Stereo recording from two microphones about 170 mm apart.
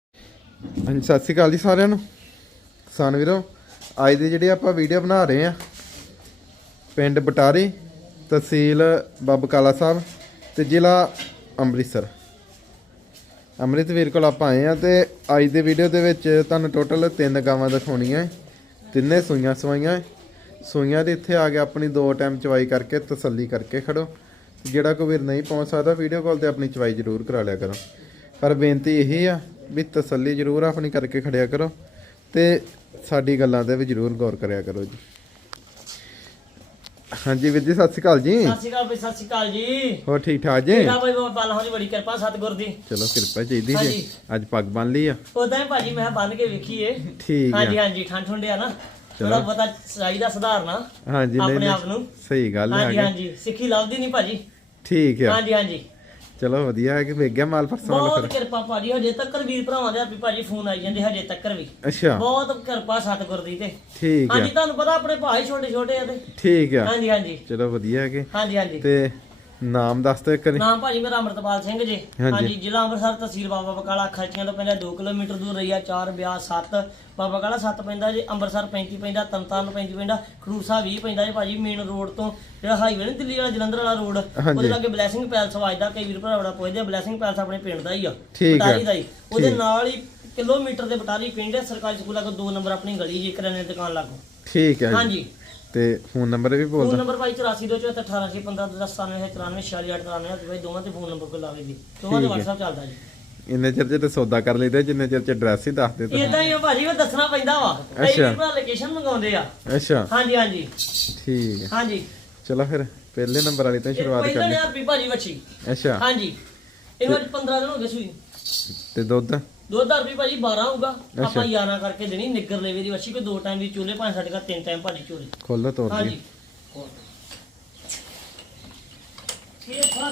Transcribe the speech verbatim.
ਹਾਂਜੀ, ਸਤਿ ਸ਼੍ਰੀ ਅਕਾਲ ਜੀ ਸਾਰਿਆਂ ਨੂੰ। ਕਿਸਾਨ ਵੀਰੋ, ਅੱਜ ਦੀ ਜਿਹੜੀ ਆਪਾਂ ਵੀਡੀਓ ਬਣਾ ਰਹੇ ਆ ਪਿੰਡ ਬਟਾਰੀ, ਤਹਿਸੀਲ ਬਾਬਾ ਬਕਾਲਾ ਸਾਹਿਬ ਤੇ ਜ਼ਿਲ੍ਹਾ ਅੰਮ੍ਰਿਤਸਰ। ਅੰਮ੍ਰਿਤ ਵੀਰ ਕੋਲ ਆਪਾਂ ਆਏ ਆ ਤੇ ਅੱਜ ਦੀ ਵੀਡੀਓ ਦੇ ਵਿੱਚ ਤੁਹਾਨੂੰ ਟੋਟਲ ਤਿੰਨ ਗਾਵਾਂ ਦਿਖਾਉਣੀਆਂ, ਤਿੰਨੇ ਸੂਈਆਂ ਸਵਾਈਆਂ। ਸੂਈਆਂ ਦੇ ਇੱਥੇ ਆ ਕੇ ਆਪਣੀ ਦੋ ਟਾਈਮ ਚਵਾਈ ਕਰਕੇ ਤਸੱਲੀ ਕਰਕੇ ਖੜੋ। ਜਿਹੜਾ ਕੋਈ ਵੀਰ ਨਹੀਂ ਪਹੁੰਚ ਸਕਦਾ ਵੀਡੀਓ ਕਾਲ ਤੇ ਆਪਣੀ ਚਵਾਈ ਜ਼ਰੂਰ ਕਰਾ ਲਿਆ ਕਰੋ, ਪਰ ਬੇਨਤੀ ਇਹੀ ਆ ਵੀ ਤਸੱਲੀ ਜ਼ਰੂਰ ਆਪਣੀ ਕਰਕੇ ਖੜਿਆ ਕਰੋ ਤੇ ਸਾਡੀ ਗੱਲਾਂ ਤੇ ਵੀ ਜ਼ਰੂਰ ਗੌਰ ਕਰਿਆ ਕਰੋ ਜੀ। ਹਾਂਜੀ ਵੀਰ ਜੀ, ਸਤਿ ਸ਼੍ਰੀ ਅਕਾਲ ਜੀ। ਸਤਿ ਸ਼੍ਰੀ ਅਕਾਲ ਬਈ, ਸਤਿ ਸ਼੍ਰੀ ਅਕਾਲ ਜੀ। ਹੋਰ ਠੀਕ ਠਾਕ ਜੀ? ਠੀਕ ਆ ਬਈ, ਬਾਲਾ ਹੋ ਜੀ, ਬੜੀ ਕਿਰਪਾ ਸਤਿਗੁਰ ਦੀ। ਚਲੋ ਕਿਰਪਾ ਚਾਹੀਦੀ ਜੀ। ਅੱਜ ਪੱਗ ਬੰਨ ਲਈ ਆ? ਉਦਾਂ ਹੀ ਭਾਜੀ ਮੈਂ ਬੰਨ ਕੇ ਵੇਖੀਏ। ਠੀਕ ਆ। ਹਾਂਜੀ ਹਾਂਜੀ, ਠੰਡ ਠੁੰਡਿਆ ਨਾ, ਥੋੜਾ ਪਤਾ ਚਾਹੀਦਾ ਸੁਧਾਰਨਾ ਹਾਂਜੀ ਆਪਣੇ ਆਪ ਨੂੰ। ਸਹੀ ਗੱਲ ਹੈ। ਹਾਂਜੀ ਹਾਂਜੀ, ਸਿੱਖੀ ਲੱਭਦੀ ਨਹੀਂ ਭਾਜੀ। ਠੀਕ ਆ। ਹਾਂਜੀ ਹਾਂਜੀ, ਚਲੋ ਵਧੀਆ ਹੈ ਕਿ ਵੇਖ ਗਿਆ ਮਾਲ ਪਰਸੋਂ। ਬਹੁਤ ਕਿਰਪਾ ਭਾਜੀ, ਹਜੇ ਤੱਕ ਵੀਰ ਭਰਾਵਾਂ ਦੇ ਆਪੀ ਭਾਜੀ ਫੋਨ ਆਈ ਜਾਂਦੇ ਹਜੇ ਤੱਕ ਵੀ। ਅੱਛਾ, ਬਹੁਤ ਕਿਰਪਾ ਸਤਿਗੁਰ ਦੀ ਤੇ। ਠੀਕ ਹੈ। ਹਾਂਜੀ, ਤੁਹਾਨੂੰ ਪਤਾ ਆਪਣੇ ਭਾਈ ਛੋਟੇ ਛੋਟੇ ਆ ਤੇ। ਠੀਕ ਹੈ। ਹਾਂਜੀ ਹਾਂਜੀ, ਚਲੋ ਵਧੀਆ ਹੈ ਕਿ। ਹਾਂਜੀ ਹਾਂਜੀ, ਤੇ ਨਾਮ ਦੱਸ ਤੇ ਕਰੀ। ਨਾਮ ਭਾਜੀ ਮੇਰਾ ਅਮਰਤਪਾਲ ਸਿੰਘ ਜੀ। ਹਾਂਜੀ, ਜ਼ਿਲ੍ਹਾ ਅੰਮ੍ਰਿਤਸਰ, ਤਹਿਸੀਲ ਬਾਬਾ ਬਕਾਲਾ। ਖਰਚੀਆਂ ਤੋਂ ਪੈਂਦਾ ਦੋ ਕਿਲੋਮੀਟਰ ਦੂਰ ਰਹੀ ਆ। ਚਾਰ ਵਿਆਹ ਸੱਤ, ਬਾਬਾ ਬਕਾਲਾ ਸੱਤ ਪੈਂਦਾ ਜੀ, ਅੰਮ੍ਰਿਤਸਰ ਪੈਂਤੀ ਪੈਂਦਾ, ਤਰਨਤਾਰਨ ਪੈਂਤੀ ਪੈਂਦਾ, ਖਡੂਰ ਸਾਹਿਬ ਵੀਹ ਪੈਂਦਾ ਜੀ ਭਾਜੀ। ਮੇਨ ਰੋਡ ਤੋਂ ਜਿਹੜਾ ਹਾਈਵੇ ਨਹੀਂ ਦਿੱਲੀ ਵਾਲਾ ਜਲੰਧਰ ਵਾਲਾ ਰੋਡ, ਉਹਦੇ ਲਾਗੇ ਬਲੈਸਿੰਗ ਪੈਲਸ ਵੱਜਦਾ। ਕਈ ਵੀਰ ਭਰਾ ਬੜਾ ਪੁੱਛਦੇ ਆ, ਬਲੈਸਿੰਗ ਪੈਲਸ ਆਪਣੇ ਪਿੰਡ ਦਾ ਹੀ ਆ, ਬਟਾਲੀ ਦਾ ਹੀ। ਉਹਦੇ ਨਾਲ ਹੀ ਕਿਲੋਮੀਟਰ ਦੇ ਬਟਾਲੀ ਪਿੰਡ ਹੈ। ਸਰਕਾਰੀ ਸਕੂਲਾਂ ਕੋਲ ਦੋ ਨੰਬਰ ਆਪਣੀ ਗਲੀ ਜੀ, ਕਰਿਆਨੇ ਦੀ ਦੁਕਾਨ ਲਾਗੋ। ਠੀਕ ਹੈ। ਹਾਂਜੀ, ਤੇ ਫੋਨ ਨੰਬਰ ਵੀ ਬੋਲ ਦਿਓ। ਫੋਨ ਨੰਬਰ ਭਾਈ ਚੁਰਾਸੀ ਦੋ ਚੌਹੱਤਰ ਅਠਾਰਾਂ ਛੇ ਪੰਦਰਾਂ ਦਸ ਸਤਾਨਵੇਂ ਚੁਰਾਨਵੇਂ ਛਿਆਲੀ ਅੱਠ ਤਰਾਨਵੇਂ। ਭਾਈ ਦੋਵਾਂ ਤੇ ਫੋਨ ਨੰਬਰ ਕੋਲ ਲਾਵੇ ਜੀ, ਦੋਵਾਂ ਦਾ WhatsApp ਚੱਲਦਾ ਜੀ। ਇੰਨੇ ਚਿਰ ਚ ਸੌਦਾ ਕਰ ਲਈਦਾ, ਜਿੰਨੇ ਚਿਰ ਚ ਐਡਰੈਸ ਹੀ ਦੱਸ ਦੇ। ਇਦਾਂ ਹੀ ਆ ਭਾਜੀ, ਉਹ ਦੱਸਣਾ ਪੈਂਦਾ ਵਾ। ਕਈ ਭਰਾ ਲੋਕੇਸ਼ਨ ਮੰਗਾਉਂਦੇ ਆ। ਅੱਛਾ, ਹਾਂਜੀ ਹਾਂਜੀ, ਠੀਕ ਹੈ। ਹਾਂਜੀ, ਚਲੋ ਫਿਰ ਪਹਿਲੇ ਨੰਬਰ ਵਾਲੀ ਤੋਂ ਸ਼ੁਰੂਆਤ ਕਰਦੇ ਹਾਂ। ਪਹਿਲੇ ਹਜ਼ਾਰ ਭਾਜੀ ਵੱਛੀ। ਅੱਛਾ, ਹਾਂਜੀ, ਇਹਨੂੰ ਅੱਜ ਪੰਦਰਾਂ ਦਿਨ ਹੋ ਗਏ ਸੂਈ। ਤੇ ਦੁੱਧ ਦੁੱਧ ਰੁਪਏ ਭਾਜੀ ਬਾਰਾਂ ਹੋਊਗਾ। ਆਪਾਂ ਗਿਆਰਾਂ ਕਰਕੇ ਦੇਣੀ। ਨਿੱਗਰ ਲੈਵੇ ਦੀ ਵੱਛੀ, ਕੋਈ ਦੋ ਟਾਈਮ ਦੀ ਚੋਲੇ, ਭਾਵੇਂ ਸਾਡੇ ਘਰ ਤਿੰਨ ਟਾਈਮ ਭਾਜੀ ਚੋਲੇ। ਖੋਲੋ ਤੋੜ। ਹਾਂਜੀ,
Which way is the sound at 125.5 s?
15° left (ahead or behind).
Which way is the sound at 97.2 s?
35° left (ahead or behind).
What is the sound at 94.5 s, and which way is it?
Speech, 15° left (ahead or behind).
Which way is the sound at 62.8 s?
30° left (ahead or behind).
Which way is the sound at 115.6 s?
15° left (ahead or behind).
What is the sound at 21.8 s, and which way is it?
A man's voice, 15° left (ahead or behind).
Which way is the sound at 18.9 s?
15° left (ahead or behind).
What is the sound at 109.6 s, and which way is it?
Speech, 15° left (ahead or behind).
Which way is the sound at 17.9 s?
5° left (ahead or behind).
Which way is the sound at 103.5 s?
10° left (ahead or behind).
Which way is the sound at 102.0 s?
10° left (ahead or behind).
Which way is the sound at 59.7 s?
30° left (ahead or behind).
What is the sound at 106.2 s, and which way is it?
A man's voice, 35° left (ahead or behind).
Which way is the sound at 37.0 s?
10° left (ahead or behind).